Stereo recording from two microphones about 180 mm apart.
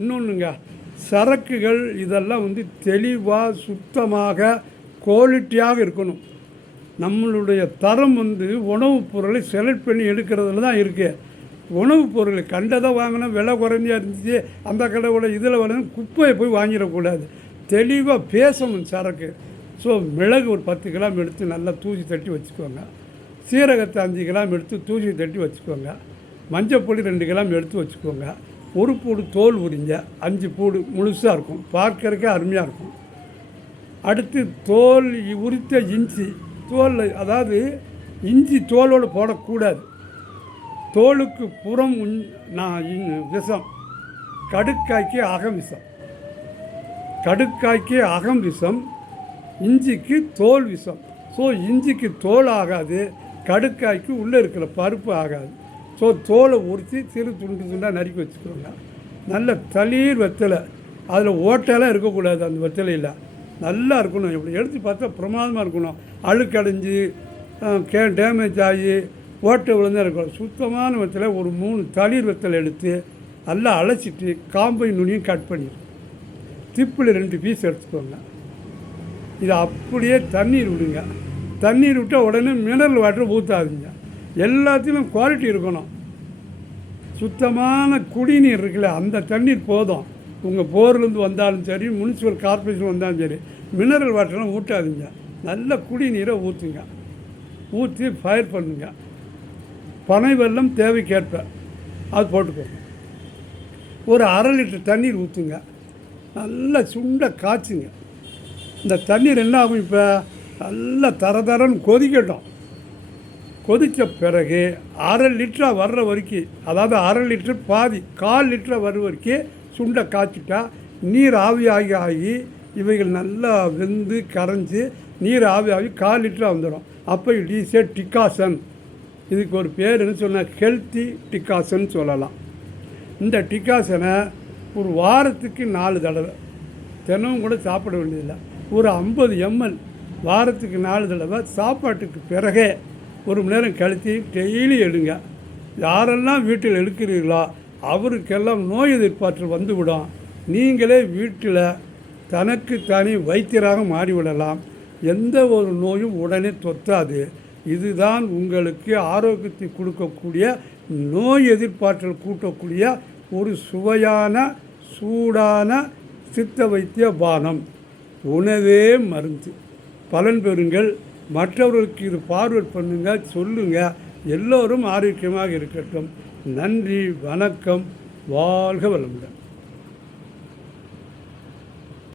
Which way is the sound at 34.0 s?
5° right (ahead or behind).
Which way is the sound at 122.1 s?
55° left (ahead or behind).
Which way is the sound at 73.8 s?
10° right (ahead or behind).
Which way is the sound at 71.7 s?
10° right (ahead or behind).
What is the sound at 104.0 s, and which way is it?
A man's voice, 10° right (ahead or behind).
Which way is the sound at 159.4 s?
5° right (ahead or behind).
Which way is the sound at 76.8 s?
5° right (ahead or behind).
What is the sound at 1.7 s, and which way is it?
A man's voice, 5° right (ahead or behind).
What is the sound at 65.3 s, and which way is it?
A man's voice, 55° left (ahead or behind).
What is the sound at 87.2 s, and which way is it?
A man's voice, 10° right (ahead or behind).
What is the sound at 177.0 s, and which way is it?
A man's voice, 10° right (ahead or behind).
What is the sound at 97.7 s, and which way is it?
A man's voice, 10° right (ahead or behind).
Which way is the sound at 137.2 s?
10° right (ahead or behind).